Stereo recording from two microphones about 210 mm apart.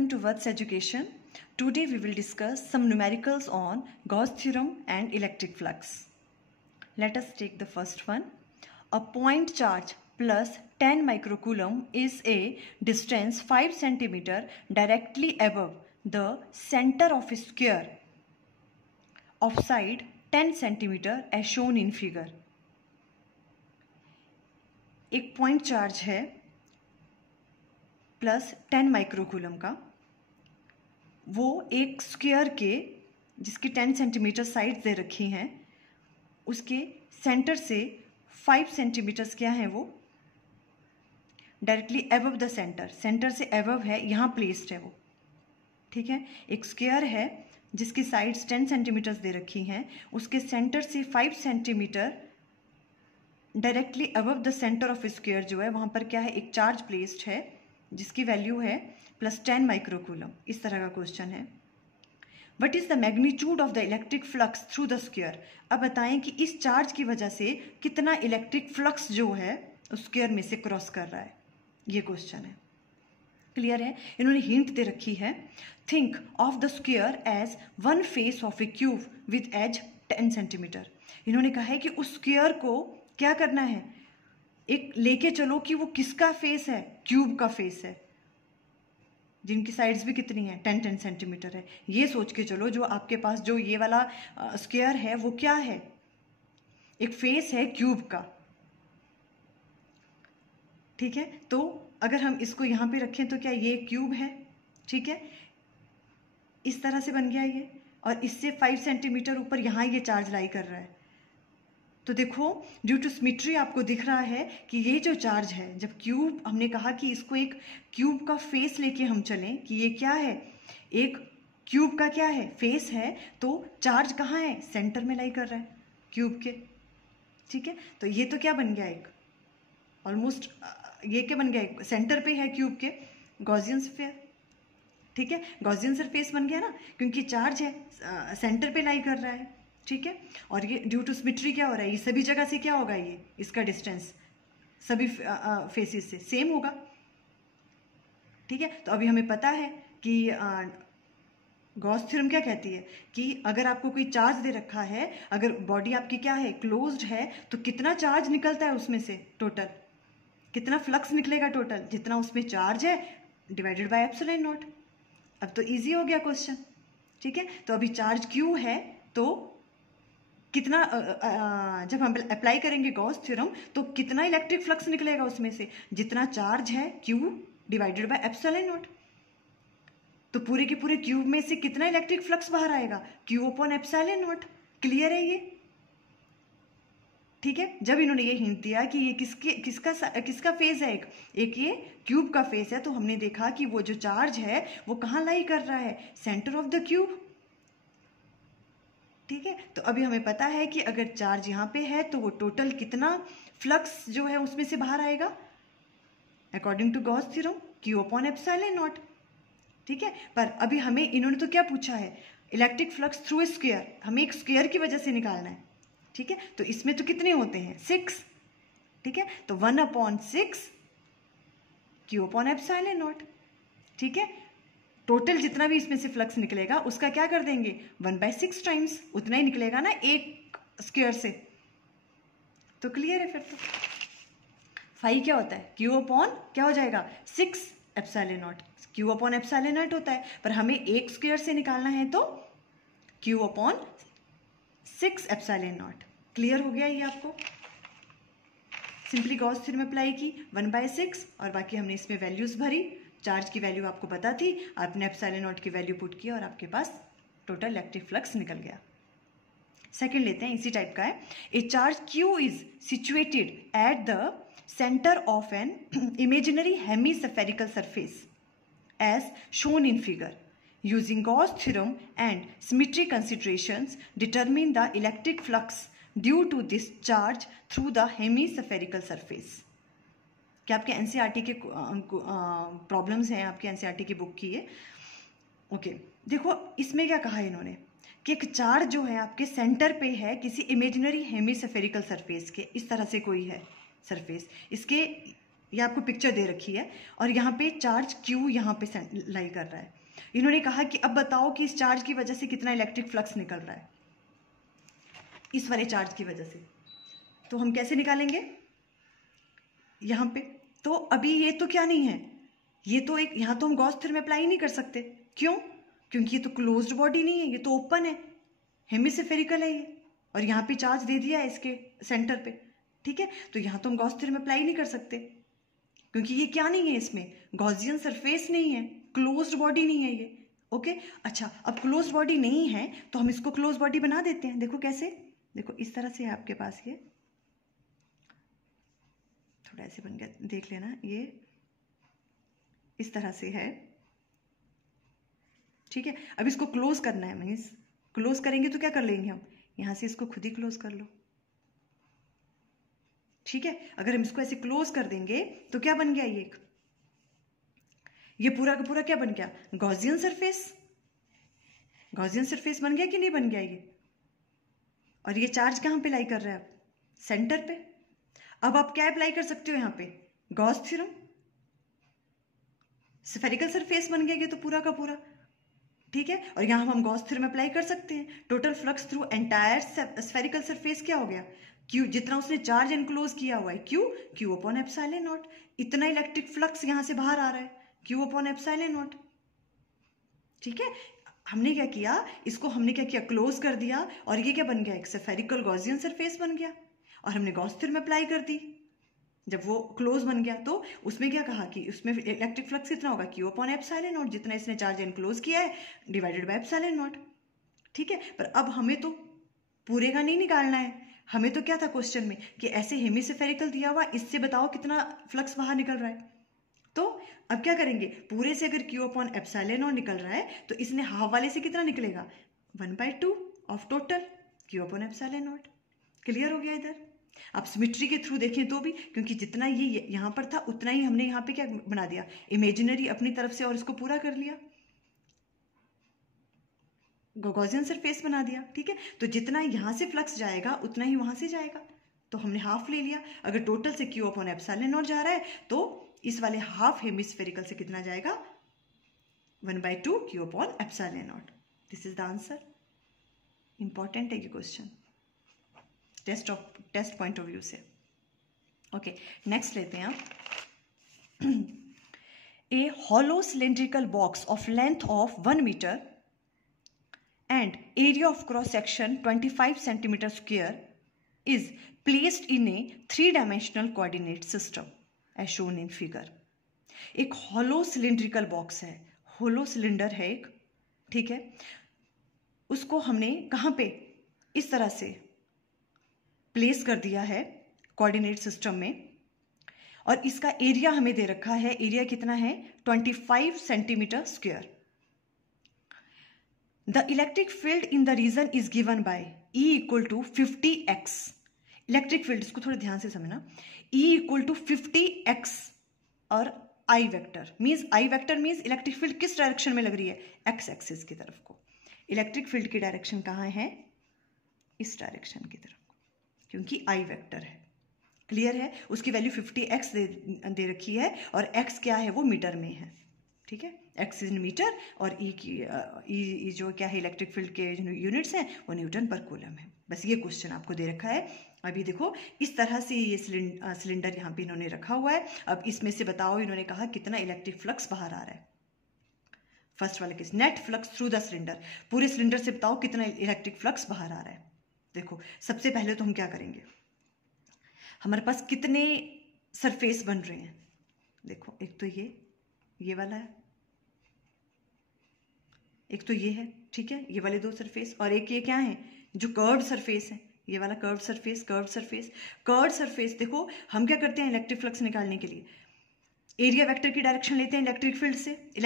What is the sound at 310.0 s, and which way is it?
Speech, 50° left (ahead or behind).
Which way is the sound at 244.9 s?
55° left (ahead or behind).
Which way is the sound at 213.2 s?
55° left (ahead or behind).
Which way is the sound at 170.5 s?
55° left (ahead or behind).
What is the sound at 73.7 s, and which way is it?
A woman's voice, 55° left (ahead or behind).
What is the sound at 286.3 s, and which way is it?
A woman's voice, 55° left (ahead or behind).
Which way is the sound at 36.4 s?
55° left (ahead or behind).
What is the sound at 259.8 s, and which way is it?
A woman's voice, 55° left (ahead or behind).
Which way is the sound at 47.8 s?
55° left (ahead or behind).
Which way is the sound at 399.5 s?
55° left (ahead or behind).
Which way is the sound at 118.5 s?
55° left (ahead or behind).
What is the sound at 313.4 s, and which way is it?
A woman's voice, 55° left (ahead or behind).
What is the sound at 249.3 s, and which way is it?
A woman's voice, 60° left (ahead or behind).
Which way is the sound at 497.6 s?
55° left (ahead or behind).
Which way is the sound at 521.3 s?
50° left (ahead or behind).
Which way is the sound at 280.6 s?
55° left (ahead or behind).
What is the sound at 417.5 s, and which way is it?
A woman's voice, 55° left (ahead or behind).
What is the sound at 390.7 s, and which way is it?
Speech, 55° left (ahead or behind).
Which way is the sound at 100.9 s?
55° left (ahead or behind).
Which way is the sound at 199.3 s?
55° left (ahead or behind).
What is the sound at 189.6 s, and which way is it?
A woman's voice, 55° left (ahead or behind).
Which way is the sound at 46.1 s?
55° left (ahead or behind).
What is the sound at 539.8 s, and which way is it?
Speech, 55° left (ahead or behind).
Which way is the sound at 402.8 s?
50° left (ahead or behind).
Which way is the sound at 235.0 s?
55° left (ahead or behind).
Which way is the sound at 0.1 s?
55° left (ahead or behind).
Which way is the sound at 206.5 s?
50° left (ahead or behind).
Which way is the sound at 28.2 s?
55° left (ahead or behind).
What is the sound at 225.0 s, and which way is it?
A woman's voice, 50° left (ahead or behind).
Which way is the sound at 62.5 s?
55° left (ahead or behind).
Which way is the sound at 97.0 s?
55° left (ahead or behind).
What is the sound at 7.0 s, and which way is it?
A woman's voice, 55° left (ahead or behind).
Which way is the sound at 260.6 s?
55° left (ahead or behind).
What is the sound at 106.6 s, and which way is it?
Speech, 55° left (ahead or behind).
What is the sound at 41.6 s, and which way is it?
A woman's voice, 50° left (ahead or behind).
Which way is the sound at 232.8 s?
55° left (ahead or behind).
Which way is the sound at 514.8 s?
50° left (ahead or behind).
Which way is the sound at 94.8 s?
55° left (ahead or behind).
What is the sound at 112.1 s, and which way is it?
Speech, 55° left (ahead or behind).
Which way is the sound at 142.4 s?
55° left (ahead or behind).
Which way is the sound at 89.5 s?
55° left (ahead or behind).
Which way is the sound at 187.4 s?
55° left (ahead or behind).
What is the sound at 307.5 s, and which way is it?
A woman's voice, 55° left (ahead or behind).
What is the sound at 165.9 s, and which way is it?
A woman's voice, 55° left (ahead or behind).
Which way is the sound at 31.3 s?
55° left (ahead or behind).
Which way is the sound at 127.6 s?
55° left (ahead or behind).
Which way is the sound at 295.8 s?
55° left (ahead or behind).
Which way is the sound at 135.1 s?
55° left (ahead or behind).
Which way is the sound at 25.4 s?
55° left (ahead or behind).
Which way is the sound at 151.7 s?
55° left (ahead or behind).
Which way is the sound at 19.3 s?
55° left (ahead or behind).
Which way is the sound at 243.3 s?
55° left (ahead or behind).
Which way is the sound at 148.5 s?
55° left (ahead or behind).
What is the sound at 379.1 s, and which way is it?
Speech, 55° left (ahead or behind).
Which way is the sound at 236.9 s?
55° left (ahead or behind).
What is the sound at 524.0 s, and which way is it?
Speech, 55° left (ahead or behind).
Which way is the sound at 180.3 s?
55° left (ahead or behind).